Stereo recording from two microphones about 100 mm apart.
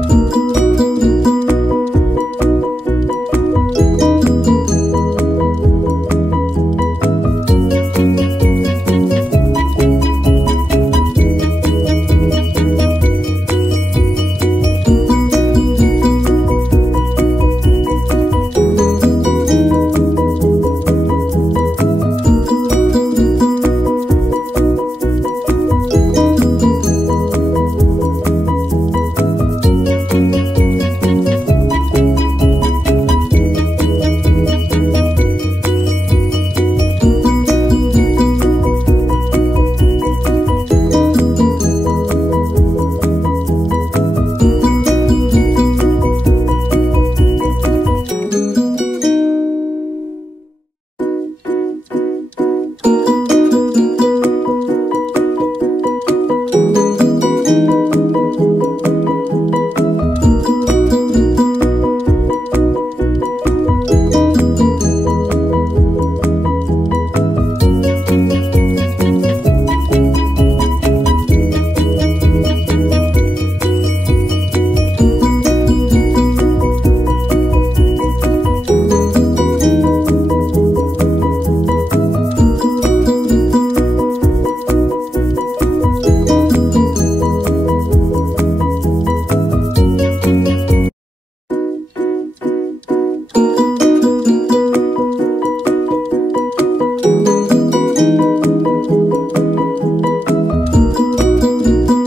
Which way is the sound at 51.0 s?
20° left (ahead or behind).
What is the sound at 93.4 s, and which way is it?
Music, 5° right (ahead or behind).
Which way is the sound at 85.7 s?
Centre (ahead or behind).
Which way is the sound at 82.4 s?
Centre (ahead or behind).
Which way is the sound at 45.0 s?
Centre (ahead or behind).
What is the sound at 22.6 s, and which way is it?
Music, centre (ahead or behind).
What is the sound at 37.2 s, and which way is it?
Music, 5° right (ahead or behind).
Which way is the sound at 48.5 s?
5° right (ahead or behind).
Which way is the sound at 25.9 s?
Centre (ahead or behind).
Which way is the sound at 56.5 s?
5° right (ahead or behind).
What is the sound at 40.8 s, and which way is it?
Music, 5° right (ahead or behind).